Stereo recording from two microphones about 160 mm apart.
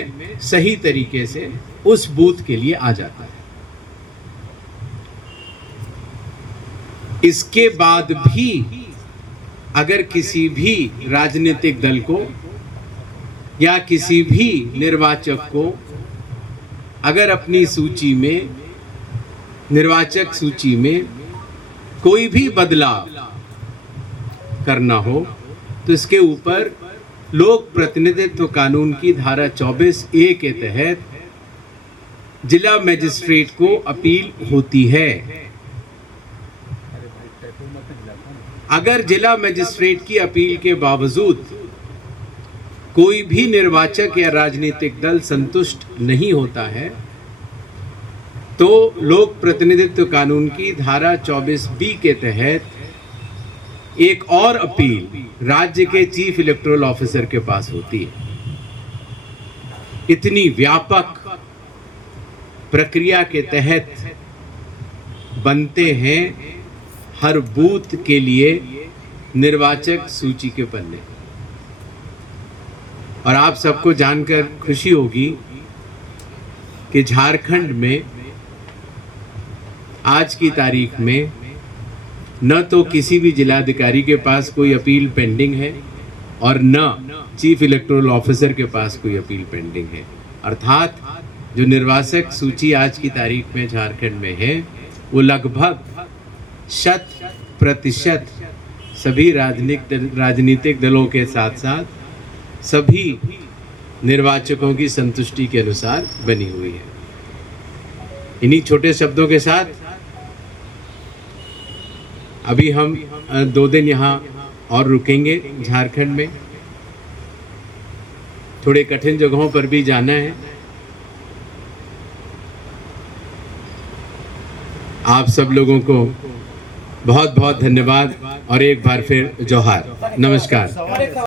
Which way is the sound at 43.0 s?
50° right (ahead or behind).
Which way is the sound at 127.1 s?
45° right (ahead or behind).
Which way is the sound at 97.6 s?
50° right (ahead or behind).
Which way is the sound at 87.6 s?
50° right (ahead or behind).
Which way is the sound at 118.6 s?
50° right (ahead or behind).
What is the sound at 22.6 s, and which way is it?
A man's voice, 45° right (ahead or behind).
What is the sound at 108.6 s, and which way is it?
Speech, 50° right (ahead or behind).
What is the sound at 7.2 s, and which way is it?
A man's voice, 50° right (ahead or behind).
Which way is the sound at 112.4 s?
45° right (ahead or behind).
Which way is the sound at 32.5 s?
50° right (ahead or behind).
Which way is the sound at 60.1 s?
50° right (ahead or behind).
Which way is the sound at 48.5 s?
50° right (ahead or behind).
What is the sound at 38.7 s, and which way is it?
A man's voice, 50° right (ahead or behind).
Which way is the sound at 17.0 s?
45° right (ahead or behind).